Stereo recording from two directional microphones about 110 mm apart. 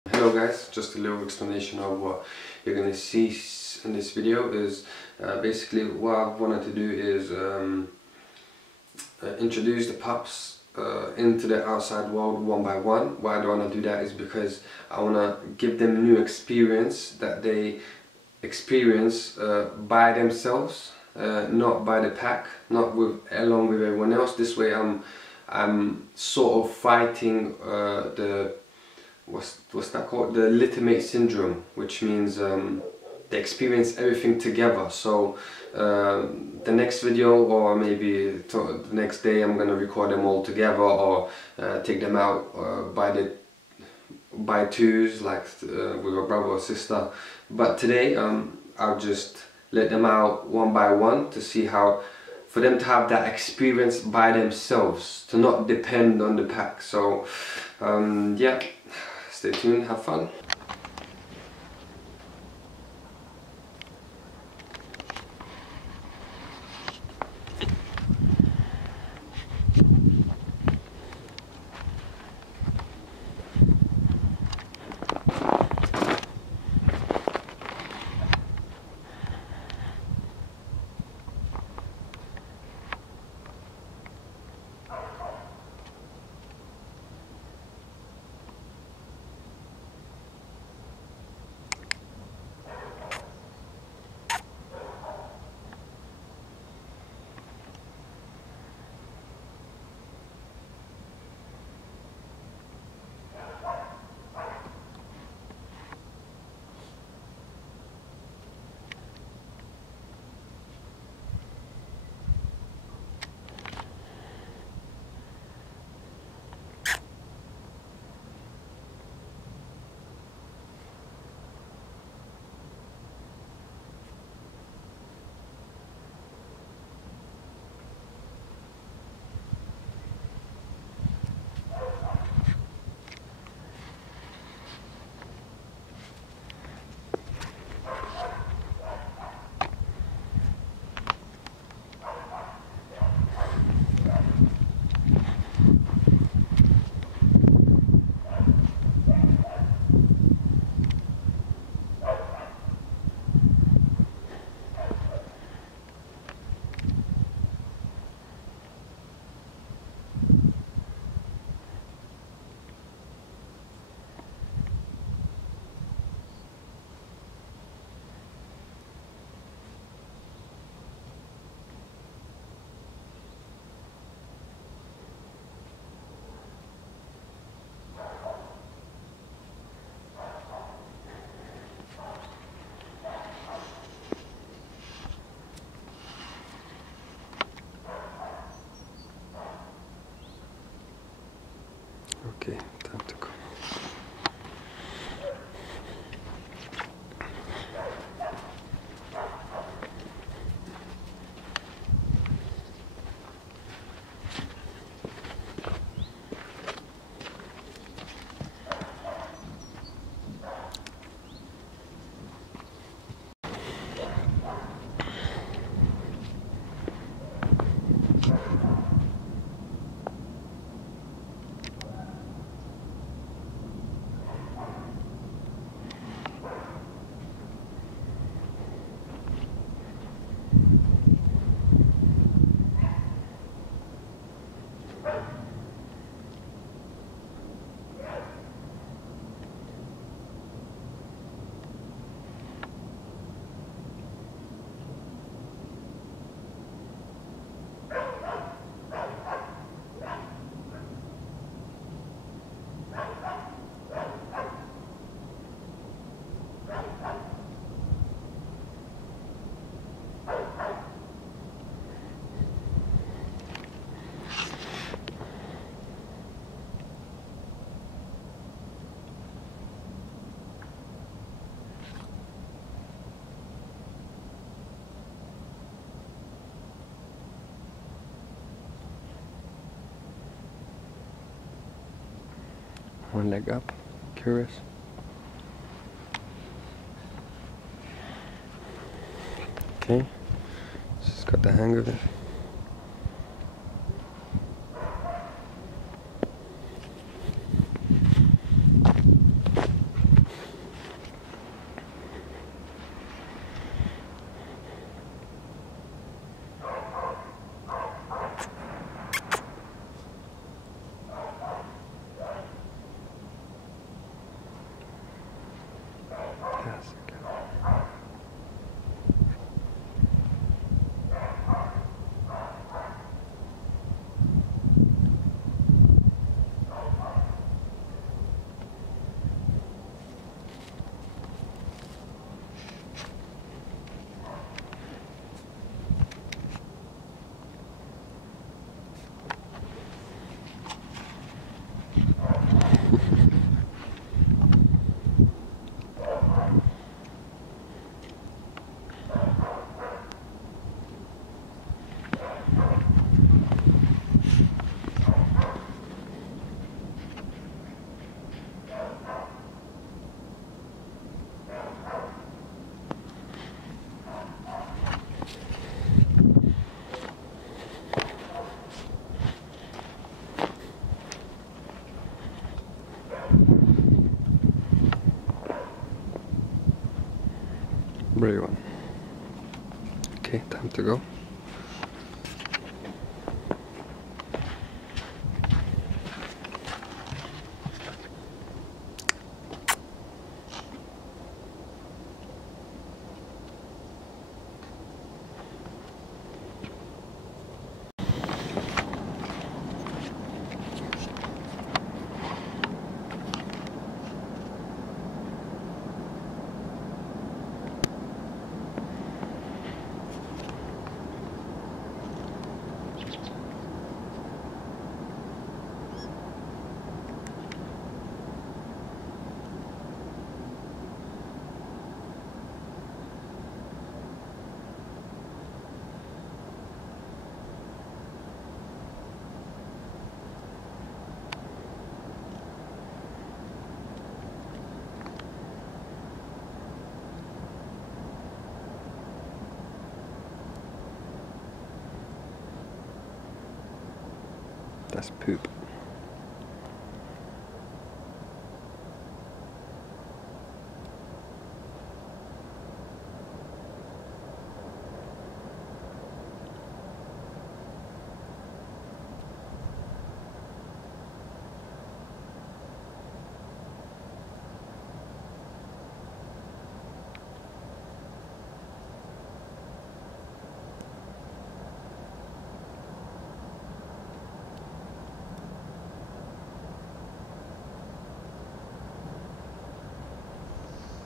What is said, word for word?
Hello guys, just a little explanation of what you're gonna see in this video is uh, basically what I wanted to do is um, uh, introduce the pups uh, into the outside world one by one. Why do I want to do that is because I want to give them new experience that they experience uh, by themselves, uh, not by the pack, not with along with everyone else. This way I'm I'm sort of fighting uh, the what's what's that called, the little mate syndrome, which means um, they experience everything together. So uh, the next video, or maybe the next day, I'm gonna record them all together, or uh, take them out uh, by the by twos, like uh, with a brother or sister. But today um, I'll just let them out one by one to see how, for them to have that experience by themselves, to not depend on the pack. So um, yeah, stay tuned, have fun. Okay, time to go. One leg up, curious. Okay, she's got the hang of it. Brave one. Okay, time to go. That's poop.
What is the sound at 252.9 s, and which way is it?
Dog, 10° left (ahead or behind).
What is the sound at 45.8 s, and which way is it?
Speech, centre (ahead or behind).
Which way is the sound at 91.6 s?
5° left (ahead or behind).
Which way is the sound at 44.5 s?
Centre (ahead or behind).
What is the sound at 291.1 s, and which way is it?
Speech, centre (ahead or behind).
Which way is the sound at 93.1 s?
5° left (ahead or behind).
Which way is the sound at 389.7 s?
Centre (ahead or behind).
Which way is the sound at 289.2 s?
Centre (ahead or behind).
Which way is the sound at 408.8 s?
5° left (ahead or behind).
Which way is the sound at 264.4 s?
Centre (ahead or behind).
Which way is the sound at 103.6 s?
15° left (ahead or behind).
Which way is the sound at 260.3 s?
10° left (ahead or behind).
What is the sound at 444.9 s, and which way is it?
Speech, 5° left (ahead or behind).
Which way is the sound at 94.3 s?
5° left (ahead or behind).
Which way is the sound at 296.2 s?
5° right (ahead or behind).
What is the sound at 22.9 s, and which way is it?
Speech, centre (ahead or behind).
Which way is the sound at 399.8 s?
Centre (ahead or behind).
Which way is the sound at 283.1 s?
5° left (ahead or behind).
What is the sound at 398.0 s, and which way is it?
Vehicle, centre (ahead or behind).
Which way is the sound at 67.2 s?
5° right (ahead or behind).